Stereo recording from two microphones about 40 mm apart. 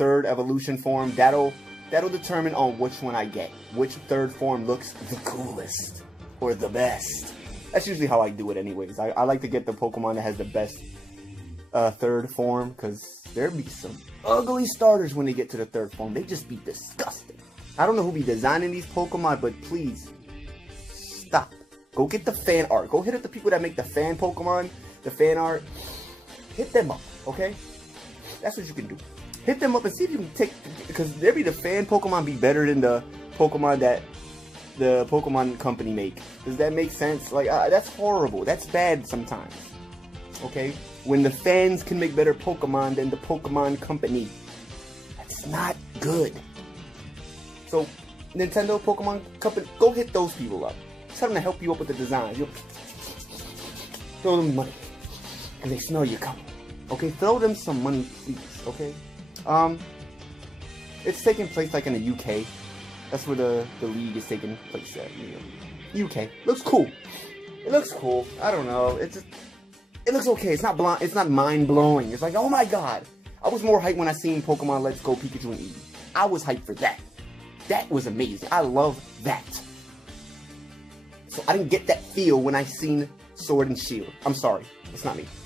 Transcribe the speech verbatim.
third evolution form. That'll that'll determine on which one I get, which third form looks the coolest or the best. That's usually how I do it anyways. I, I like to get the Pokemon that has the best uh, third form, because there be some ugly starters when they get to the third form. They just be disgusting. I don't know who be designing these Pokemon, but please, stop. Go get the fan art. Go hit up the people that make the fan Pokemon, the fan art. Hit them up, okay? That's what you can do. Hit them up and see if you can take, because there be the fan Pokemon be better than the Pokemon that the Pokemon company make. Does that make sense? Like, uh, that's horrible. That's bad sometimes, okay? When the fans can make better Pokemon than the Pokemon company. That's not good. So, Nintendo, Pokemon company, go hit those people up. Tell them to help you up with the designs. You'll throw them money. And they smell you coming. Okay, throw them some money, please, okay? Um, it's taking place like in the U K. That's where the, the league is taking place at, you know. U K. Looks cool. It looks cool. I don't know. It's just, it looks okay. It's not blind, it's not mind-blowing. It's like, oh my god. I was more hyped when I seen Pokemon Let's Go Pikachu and Eevee. I was hyped for that. That was amazing. I love that. So I didn't get that feel when I seen Sword and Shield. I'm sorry. It's not me.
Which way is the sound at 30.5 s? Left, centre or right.
Centre.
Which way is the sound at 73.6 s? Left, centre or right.
Right.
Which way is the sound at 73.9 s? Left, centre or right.
Centre.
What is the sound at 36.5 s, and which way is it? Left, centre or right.
Speech, right.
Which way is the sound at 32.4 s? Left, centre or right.
Right.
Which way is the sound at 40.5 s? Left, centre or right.
Centre.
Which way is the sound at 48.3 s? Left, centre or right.
Right.